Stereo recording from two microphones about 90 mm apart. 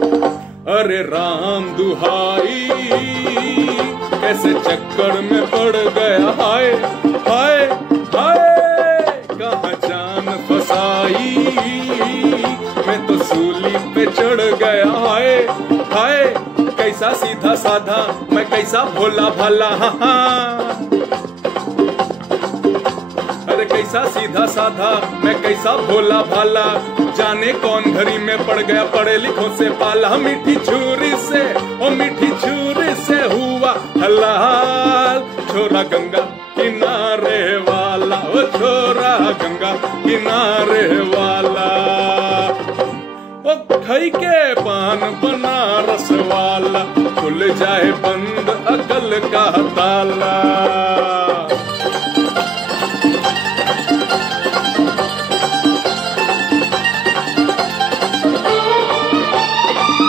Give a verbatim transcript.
अरे राम दुहाई कैसे चक्कर में पड़ गया, हाय हाय हाय कहाँ जान फसाई, मैं तो सूली पे चढ़ गया, हाय हाय कैसा सीधा साधा मैं कैसा भोला भाला, हाँ हाँ अरे कैसा सीधा साधा मैं कैसा भोला भाला, जाने कौन घड़ी में पड़ गया पढ़े लिखों से पाला, मीठी छुरी से ओ मीठी छुरी से हुआ हलाल, छोरा गंगा किनारे वाला, ओ छोरा गंगा किनारे वाला, ओ खाई के पान बनारस वाला, खुल जाए बंद अकल का ताला।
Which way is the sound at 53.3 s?
Centre (ahead or behind).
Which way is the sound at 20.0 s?
5° right (ahead or behind).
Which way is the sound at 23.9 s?
20° right (ahead or behind).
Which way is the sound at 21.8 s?
10° left (ahead or behind).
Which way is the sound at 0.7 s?
15° right (ahead or behind).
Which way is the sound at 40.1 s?
10° right (ahead or behind).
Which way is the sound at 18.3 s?
10° right (ahead or behind).